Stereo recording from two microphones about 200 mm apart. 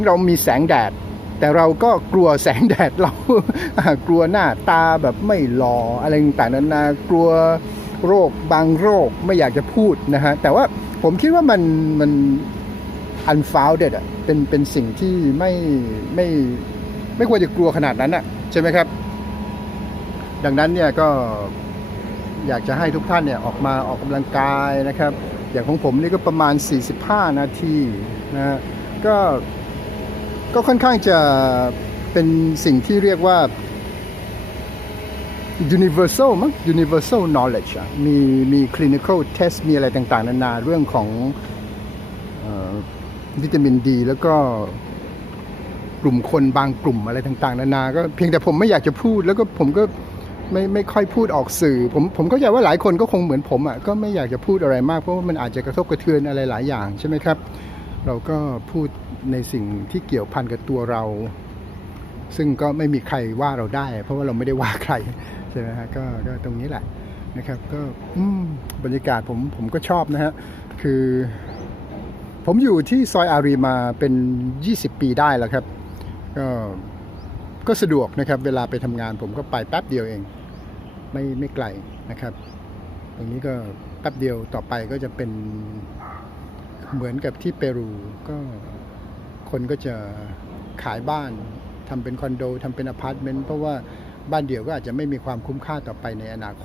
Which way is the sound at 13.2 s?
15° left (ahead or behind).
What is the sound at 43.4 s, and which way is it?
Speech, 15° left (ahead or behind).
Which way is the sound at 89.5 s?
5° left (ahead or behind).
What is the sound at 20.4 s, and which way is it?
Speech, 5° left (ahead or behind).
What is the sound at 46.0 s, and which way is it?
Speech, centre (ahead or behind).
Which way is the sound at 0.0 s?
5° left (ahead or behind).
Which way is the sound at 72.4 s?
10° left (ahead or behind).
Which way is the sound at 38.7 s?
10° left (ahead or behind).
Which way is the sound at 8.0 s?
20° left (ahead or behind).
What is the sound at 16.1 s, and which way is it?
Speech, 5° left (ahead or behind).